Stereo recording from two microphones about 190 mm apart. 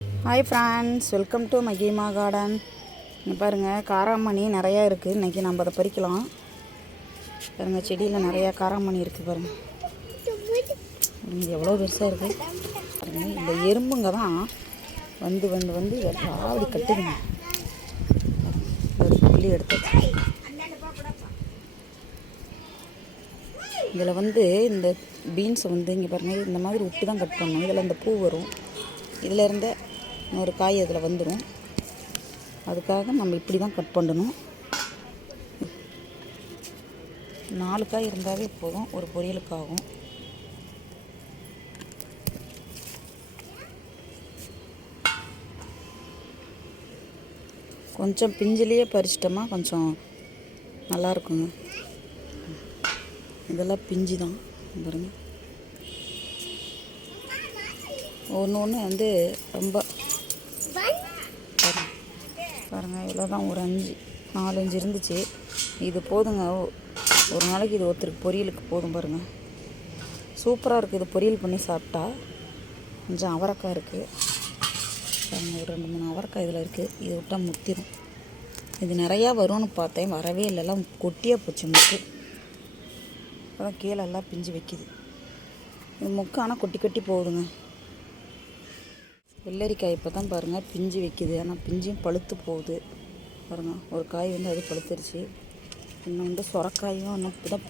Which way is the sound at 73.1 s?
20° left (ahead or behind).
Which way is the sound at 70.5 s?
10° left (ahead or behind).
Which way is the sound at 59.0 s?
5° left (ahead or behind).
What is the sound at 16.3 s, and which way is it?
Speech, 15° left (ahead or behind).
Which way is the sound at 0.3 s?
15° right (ahead or behind).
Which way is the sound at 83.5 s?
5° left (ahead or behind).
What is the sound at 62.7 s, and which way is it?
Speech, 5° left (ahead or behind).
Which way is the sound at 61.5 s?
5° left (ahead or behind).